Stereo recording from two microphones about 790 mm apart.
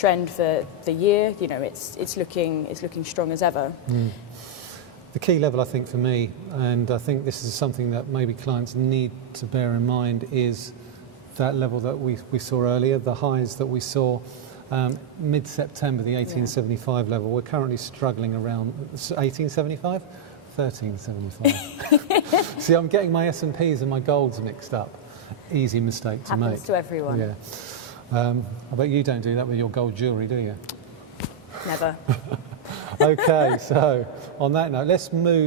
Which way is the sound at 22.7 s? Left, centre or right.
Right.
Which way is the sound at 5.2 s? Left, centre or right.
Right.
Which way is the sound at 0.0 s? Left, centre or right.
Left.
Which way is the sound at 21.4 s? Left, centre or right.
Left.